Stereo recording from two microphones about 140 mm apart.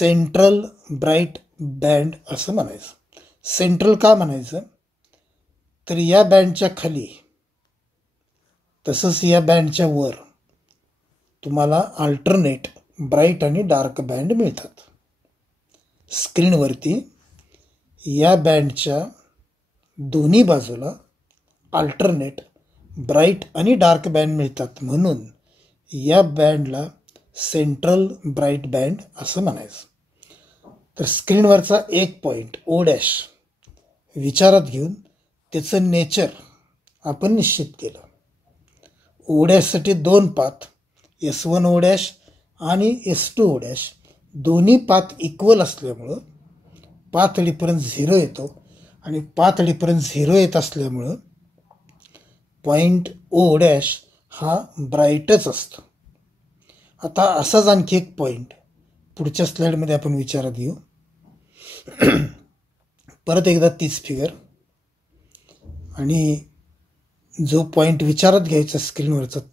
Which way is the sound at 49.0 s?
5° right (ahead or behind).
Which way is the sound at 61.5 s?
15° right (ahead or behind).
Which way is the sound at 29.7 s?
10° right (ahead or behind).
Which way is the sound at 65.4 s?
15° right (ahead or behind).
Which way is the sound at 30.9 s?
15° right (ahead or behind).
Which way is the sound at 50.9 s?
20° right (ahead or behind).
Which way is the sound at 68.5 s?
5° right (ahead or behind).